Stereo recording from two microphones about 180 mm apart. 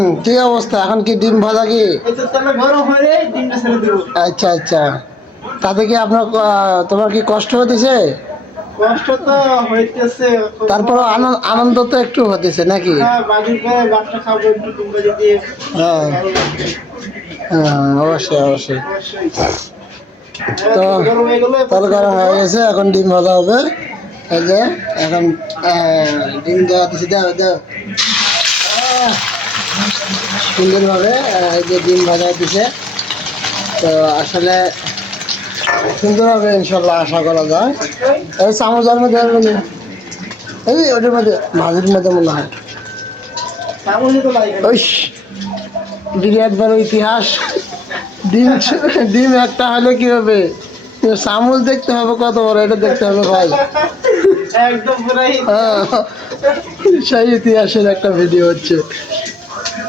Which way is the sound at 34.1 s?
20° left (ahead or behind).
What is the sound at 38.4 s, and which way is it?
Speech, 15° right (ahead or behind).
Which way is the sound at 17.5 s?
20° right (ahead or behind).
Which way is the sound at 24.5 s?
15° left (ahead or behind).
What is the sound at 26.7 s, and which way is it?
Speech, 30° left (ahead or behind).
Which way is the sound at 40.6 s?
15° right (ahead or behind).